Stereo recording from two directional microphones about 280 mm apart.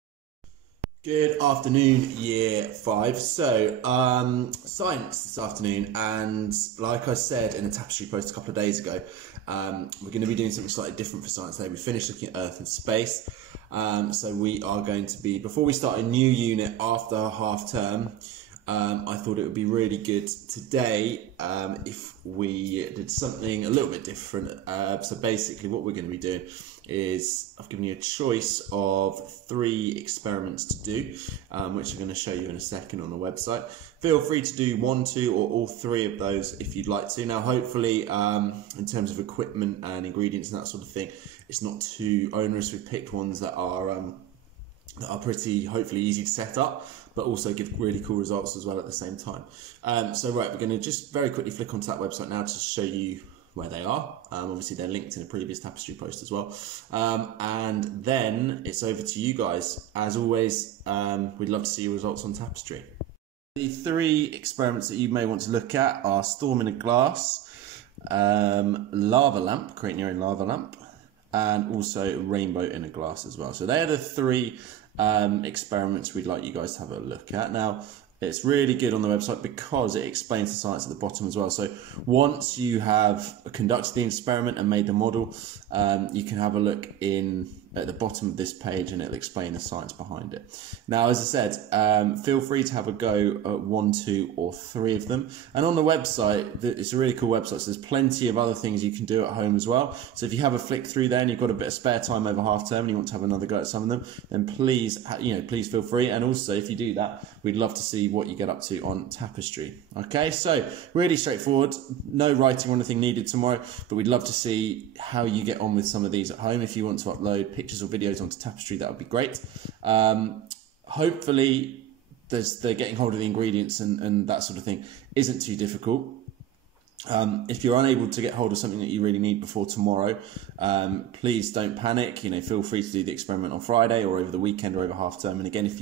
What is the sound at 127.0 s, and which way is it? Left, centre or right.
Speech, centre.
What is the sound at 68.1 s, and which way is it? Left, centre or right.
Speech, centre.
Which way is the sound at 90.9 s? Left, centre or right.
Centre.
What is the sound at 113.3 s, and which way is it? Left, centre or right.
Speech, right.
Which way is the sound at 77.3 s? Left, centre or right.
Centre.